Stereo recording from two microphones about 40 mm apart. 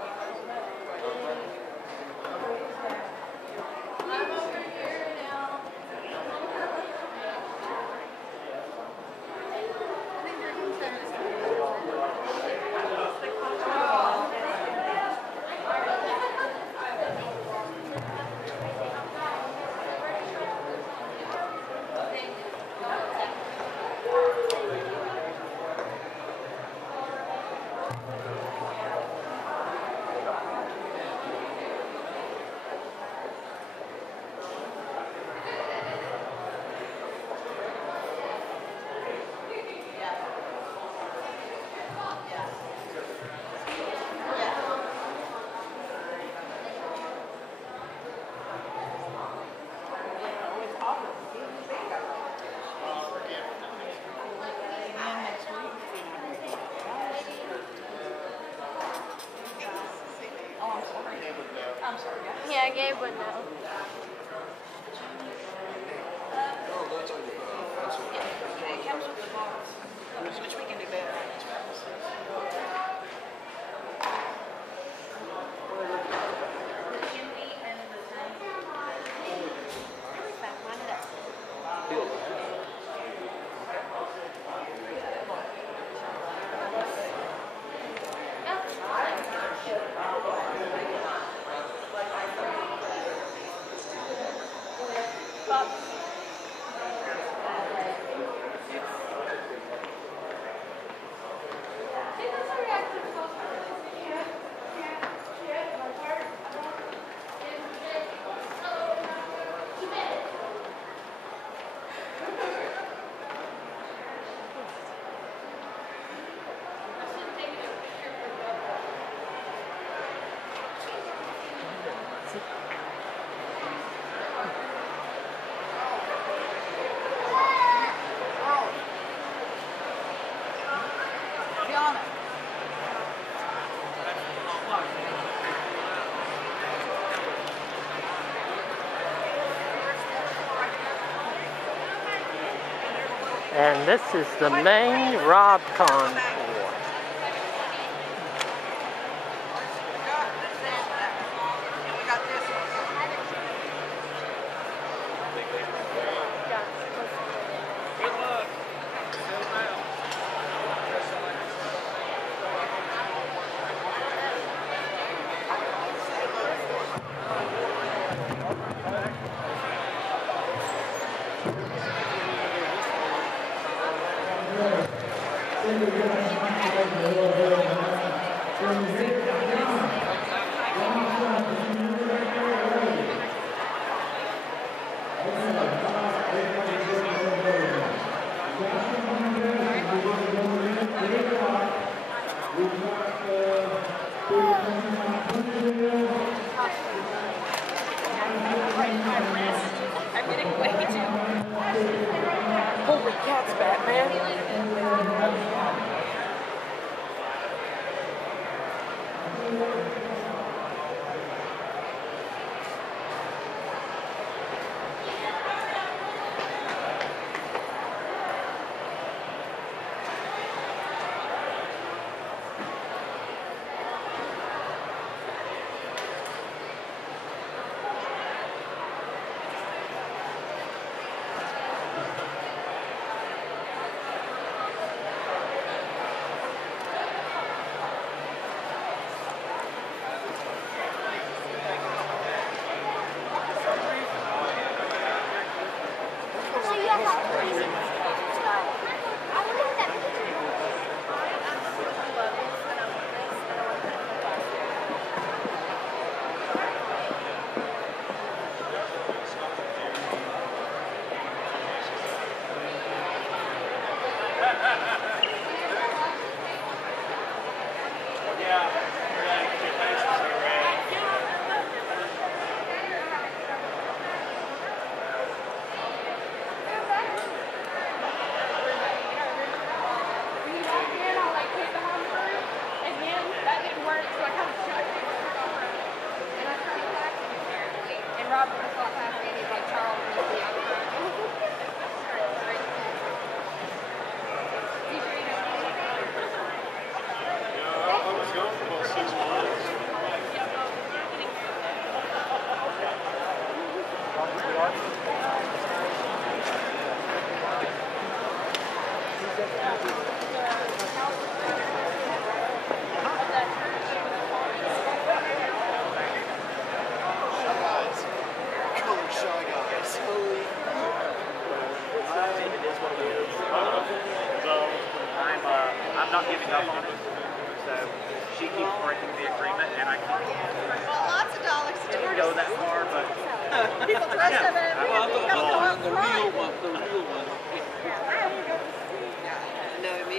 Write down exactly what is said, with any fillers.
Yeah, Gabe would know. Oh, that's on your phone. Yeah, it comes with the box, which we can do better on these purposes. The chimney and the tank. Everything lined up. And this is the main Rob Con floor. Holy cats, Batman! I'm not giving up on it, so she keeps breaking the agreement, and I keep. Well, lots of dollars to didn't go that far, but people trust them. Well, the, the, the real one, the real one. Yeah, I know.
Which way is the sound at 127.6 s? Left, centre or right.
Centre.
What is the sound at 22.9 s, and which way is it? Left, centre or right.
Chatter, centre.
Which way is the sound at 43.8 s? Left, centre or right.
Centre.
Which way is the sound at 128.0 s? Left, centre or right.
Centre.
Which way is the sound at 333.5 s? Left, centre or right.
Centre.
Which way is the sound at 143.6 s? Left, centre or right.
Centre.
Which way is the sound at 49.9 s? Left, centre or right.
Centre.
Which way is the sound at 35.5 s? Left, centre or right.
Centre.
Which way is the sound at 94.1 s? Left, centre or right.
Right.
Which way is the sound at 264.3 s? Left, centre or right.
Centre.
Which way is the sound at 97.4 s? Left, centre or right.
Centre.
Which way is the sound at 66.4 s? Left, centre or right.
Centre.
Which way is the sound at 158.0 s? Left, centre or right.
Centre.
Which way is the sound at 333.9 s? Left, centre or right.
Centre.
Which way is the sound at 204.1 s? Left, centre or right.
Centre.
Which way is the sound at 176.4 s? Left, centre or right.
Centre.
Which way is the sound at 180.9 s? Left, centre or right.
Centre.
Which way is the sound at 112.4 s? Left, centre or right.
Centre.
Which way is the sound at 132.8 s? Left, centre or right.
Centre.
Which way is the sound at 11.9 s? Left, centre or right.
Centre.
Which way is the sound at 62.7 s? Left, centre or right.
Right.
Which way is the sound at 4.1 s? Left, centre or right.
Centre.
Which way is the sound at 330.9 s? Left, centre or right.
Centre.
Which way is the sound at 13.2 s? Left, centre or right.
Centre.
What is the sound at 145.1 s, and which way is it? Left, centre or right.
Speech, centre.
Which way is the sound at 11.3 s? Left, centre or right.
Centre.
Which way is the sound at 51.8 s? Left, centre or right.
Centre.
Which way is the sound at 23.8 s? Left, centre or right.
Centre.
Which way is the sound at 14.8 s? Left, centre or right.
Centre.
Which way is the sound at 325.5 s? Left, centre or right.
Centre.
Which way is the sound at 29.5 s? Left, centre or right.
Centre.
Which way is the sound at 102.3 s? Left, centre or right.
Centre.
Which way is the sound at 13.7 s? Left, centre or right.
Right.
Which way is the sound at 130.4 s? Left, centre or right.
Centre.